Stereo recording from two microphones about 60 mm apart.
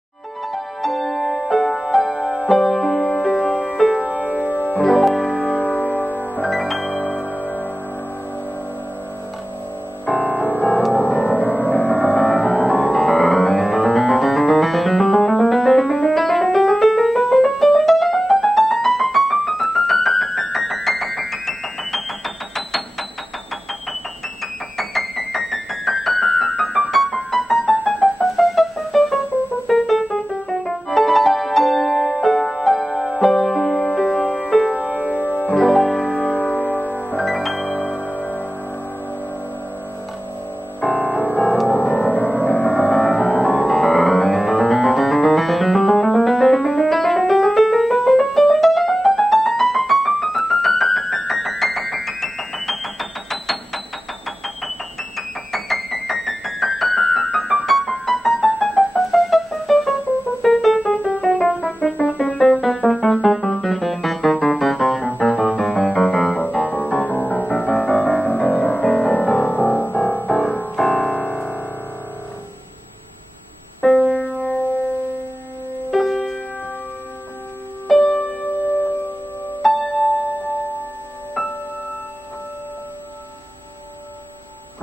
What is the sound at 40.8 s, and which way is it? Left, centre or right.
Music, left.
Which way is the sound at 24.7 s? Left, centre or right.
Centre.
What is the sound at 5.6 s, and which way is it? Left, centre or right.
Music, left.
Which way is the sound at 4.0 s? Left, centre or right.
Left.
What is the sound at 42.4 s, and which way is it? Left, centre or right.
Music, centre.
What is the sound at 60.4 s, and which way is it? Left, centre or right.
Music, centre.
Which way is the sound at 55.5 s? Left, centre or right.
Centre.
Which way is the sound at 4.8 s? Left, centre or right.
Centre.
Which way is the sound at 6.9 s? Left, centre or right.
Left.